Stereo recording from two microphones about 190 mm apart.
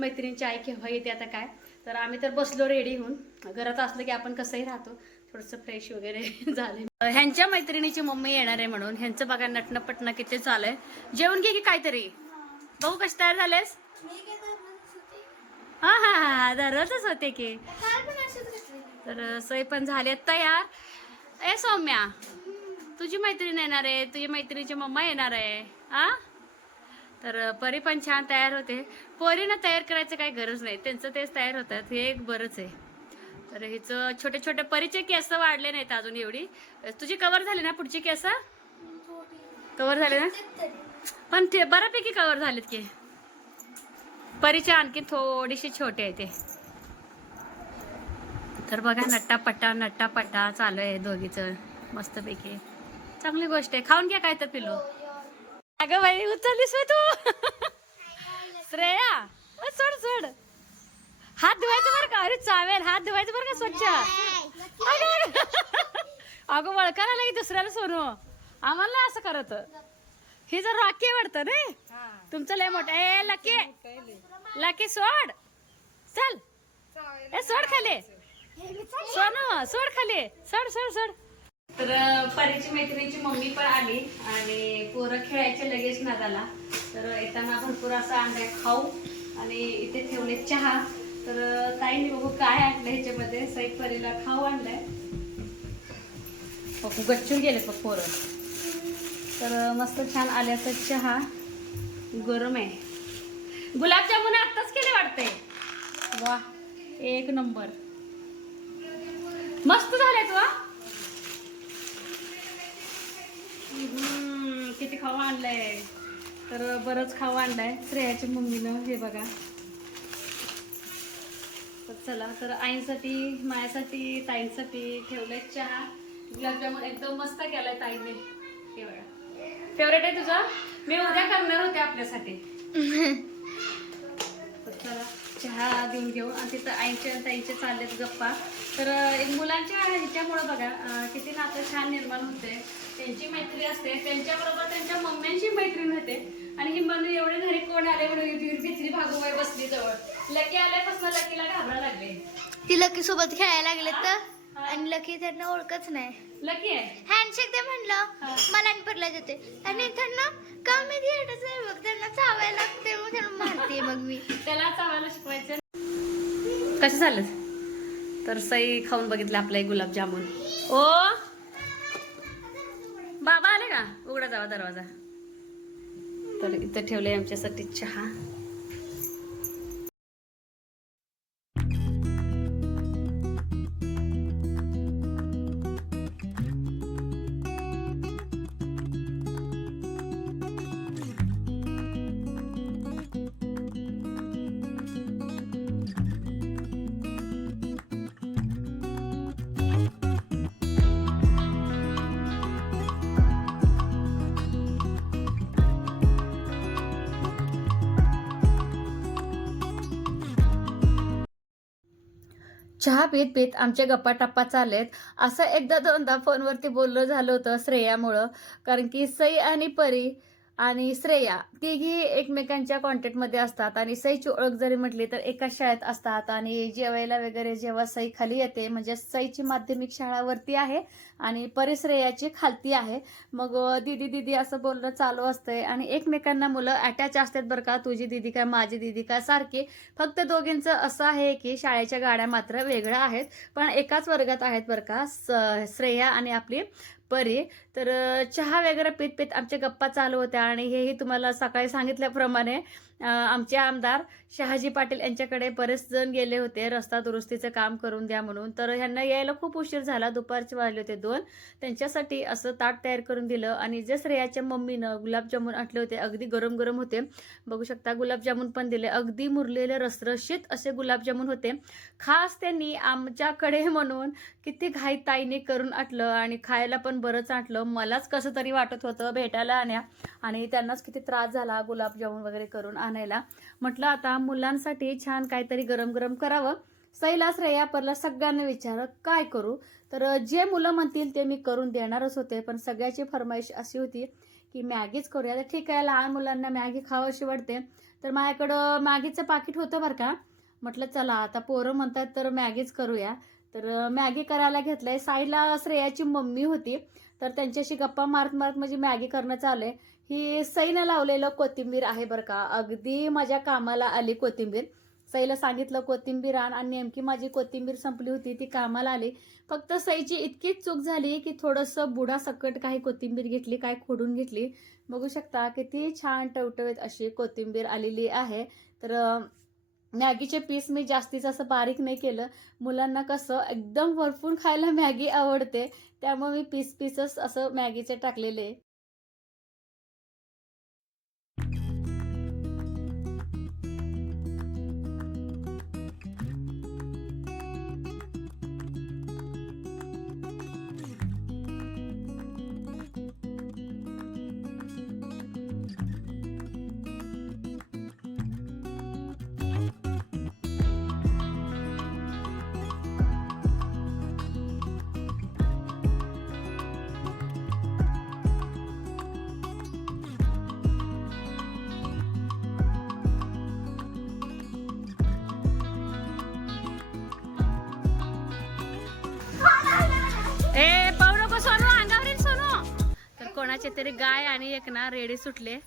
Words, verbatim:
मैत्रिणींची आई केव्हा येते आता काय. तर आम्ही तर बसलो रेडी होऊन. घरात असलं की आपण कसंही राहतो, थोडंसं फ्रेश वगैरे झाले. ह्यांच्या मैत्रिणीची मम्मी येणार आहे म्हणून ह्यांचं बघा नटणं पटणं किती चालू आहे. जेवण घे की काहीतरी. भाऊ कशी तयार झालेस? हा हा हा दररोजच होते की. तर सई पण झाले तयार. ए सौम्या तुझी मैत्रीण येणार आहे, तुझी मैत्रिणीची मम्मा येणार आहे. हा तर परी पण छान तयार होते. पोरीनं तयार करायचं काही गरज नाही, त्यांचं तेच तयार होतात, हे एक बरंच आहे. तर हिचं छोटे छोटे परीचे केस वाढले नाहीत अजून एवढी. तुझी कवर झाली ना पुढची केस? कवर झाले ना, पण ते बऱ्यापैकी कवर झालेत की. परीचे आणखी थोडीशी छोटे आहे ते. तर बघा नट्टापट्टा नट्टापट्टा चालू आहे दोघीचं मस्तपैकी. चांगली गोष्ट आहे. खाऊन घ्या काय तर पिलो. अगं बाई उचललीस तू श्रेया. सोड सोड. हात धुवायचं बरं का. अरे चावेल. हात धुवायचं बरं का स्वच्छ. अगं वळखायला लागे दुसऱ्याला सोनू. आम्हाला असं करत. हे जर राखी वाटतं नाही तुमचं लय मोठं. ए लकी लकी सोड. चल ए सोड खाली. सोनू सोड खाली. सोड सोड सोड. तर परीची मैत्रिणीची मम्मी पण आली आणि पोरं खेळायचे लगेच नादाला. तर येताना भरपूर असं आणलंय खाऊ आणि इथे ठेवले चहा. तर ताईंनी बघू काय आणलं ह्याच्यामध्ये. सई परीला खाऊ आणलाय. बघू गच्चून गेले बघ पोरं. तर मस्त छान आल्याचा चहा. गरम आहे. गुलाबजामुन आत्ताच केले वाटते. वा एक नंबर मस्त झाले तू. हम्म किती खाऊ आणलंय. तर बरंच खाऊ आणलाय श्रेयाच्या मम्मीनं. हे बघा. तर चला तर आईंसाठी माझ्यासाठी ताईंसाठी ठेवलंय चहा. गुलाबजामुन एकदम मस्त केलाय ताईंनी. हे बघा फेवरेट आहे तुझा. मी उद्या करणार होते आपल्यासाठी. तर चला चहा देऊन घेऊ. आणि तिथं आईच्या ताईचे चाललेत गप्पा. तर एक मुलांच्या ह्याच्यामुळं बघा किती नातं छान निर्माण होते. त्यांची मैत्री असते, त्यांच्याबरोबर त्यांच्या मम्म्यांची मैत्रीण होते. आणि ही म्हणून एवढे घरी कोण आले म्हणून भित्री भागूबाई बसली जवळ. लकी आल्यापासून लकीला घाबरायला लागले. ती लकी सोबत खेळायला लागले तर आणि लकी त्यांना ओळखच नाही. लकी आहे हँडशेक दे म्हणलं मला परला जाते आणि त्यांना का मी घेतच आहे बघ. त्यांना चावायला लागते मग त्यांना मारते. मग मी त्याला चावायला शिकवायचं. कसं झालं. तर सई खाऊन बघितलं आपलं गुलाबजामुन. ओ बाबा आले का. उघडा जावा दरवाजा. तर इथं ठेवलंय आमच्यासाठी चहा. चहा पीत पीत आमच्या गप्पा टप्पा चाललेत. असं एकदा दोनदा फोनवरती बोललं झालं होतं श्रेयामुळं. कारण की सई आणि परी आणि श्रेया तिघी एकमेकांच्या कॉन्टॅक्टमध्ये असतात आणि सईची ओळख जरी म्हटली तर एकाच शाळेत असतात. आणि जेवायला वगैरे जेव्हा सई खाली येते, म्हणजे सईची माध्यमिक शाळावरती आहे आणि परी श्रेयाची खालती आहे, मग दिदी दिदी असं बोलणं चालू असतंय आणि एकमेकांना मुलं अटॅच असतात बरं का. तुझी दिदी काय माझी दिदी काय सारखी. फक्त दोघींचं असं आहे की शाळेच्या गाड्या मात्र वेगळ्या आहेत, पण एकाच वर्गात आहेत बरं का श्रेया आणि आपली परी. तर चहा वगैरे पित पित आमच्या गप्पा चालू होत्या आणि हेही तुम्हाला सकाळी सांगितल्याप्रमाणे आमचे आमदार शहाजी पाटील यांच्याकडे बरेच जण गेले होते रस्ता दुरुस्तीचं काम करून द्या म्हणून. तर ह्यांना यायला खूप उशीर झाला, दुपारचे वाजले होते दोन. त्यांच्यासाठी असं ताट तयार करून दिलं आणि जे श्रेयाच्या मम्मीनं गुलाबजामुन आणले होते अगदी गरम गरम होते, बघू शकता. गुलाबजामुन पण दिले, अगदी मुरलेले रसरशीत असे गुलाबजामुन होते. खास त्यांनी आमच्याकडे म्हणून किती घाई ताईने करून आणलं आणि खायला पण बरंच आणलं. मलाच कसं तरी वाटत होतं भेटायला आण्या, आणि त्यांनाच किती त्रास झाला गुलाबजामुन वगैरे करून आणायला. म्हटलं आता मुलांसाठी छान काहीतरी गरम गरम करावं. सईला श्रेया परला सगळ्यांना विचार काय करू, तर जे मुलं म्हणतील ते मी करून देणारच होते, पण सगळ्याची फरमाईश अशी होती की मॅगीच करूया. तर ठीक आहे, लहान मुलांना मॅगी खावाशी वाटते, तर माझ्याकडं मॅगीचं पाकिट होतं बरं का. म्हटलं चला आता पोरं म्हणतात तर मॅगीच करूया. तर मॅगी करायला घेतलंय. साईडला श्रेयाची मम्मी होती, तर त्यांच्याशी गप्पा मारत मारत म्हणजे मॅगी करणं चाललंय. ही सईनं लावलेलं कोथिंबीर आहे बरं का, अगदी माझ्या कामाला आली कोथिंबीर. सईला सांगितलं कोथिंबीर आण आणि नेमकी माझी कोथिंबीर संपली होती, ती कामाला आली. फक्त सईची इतकीच चूक झाली की थोडंसं बुडा सकट काही कोथिंबीर घेतली, काय खोडून घेतली. बघू शकता किती छान टवटवीत अशी कोथिंबीर आलेली आहे. तर मॅगीचे पीस मी जास्तीच असं बारीक नाही केलं, मुलांना कसं एकदम भरपूर खायला मॅगी आवडते, त्यामुळे मी पीस पीसच असं मॅगीचे टाकलेले. ए पाहू नको सोनू, अंगावरील सोनू. तर कोणाचे तरी गाय आणि एक ना रेडी सुटले.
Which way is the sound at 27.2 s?
10° left (ahead or behind).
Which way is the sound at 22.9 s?
5° left (ahead or behind).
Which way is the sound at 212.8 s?
20° right (ahead or behind).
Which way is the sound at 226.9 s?
15° right (ahead or behind).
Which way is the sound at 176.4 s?
10° left (ahead or behind).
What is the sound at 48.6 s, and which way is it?
A woman's voice, 10° left (ahead or behind).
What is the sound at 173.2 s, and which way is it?
A woman's voice, 10° left (ahead or behind).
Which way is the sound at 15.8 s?
10° left (ahead or behind).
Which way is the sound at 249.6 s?
10° right (ahead or behind).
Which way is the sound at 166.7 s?
10° left (ahead or behind).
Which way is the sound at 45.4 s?
5° left (ahead or behind).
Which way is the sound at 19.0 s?
5° left (ahead or behind).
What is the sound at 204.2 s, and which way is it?
Music, centre (ahead or behind).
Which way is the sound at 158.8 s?
5° left (ahead or behind).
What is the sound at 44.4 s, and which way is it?
Speech, 5° left (ahead or behind).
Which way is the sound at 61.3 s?
5° left (ahead or behind).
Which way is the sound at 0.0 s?
Centre (ahead or behind).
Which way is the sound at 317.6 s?
20° right (ahead or behind).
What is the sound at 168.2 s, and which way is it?
A woman's voice, 10° left (ahead or behind).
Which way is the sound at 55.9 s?
Centre (ahead or behind).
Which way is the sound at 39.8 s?
10° left (ahead or behind).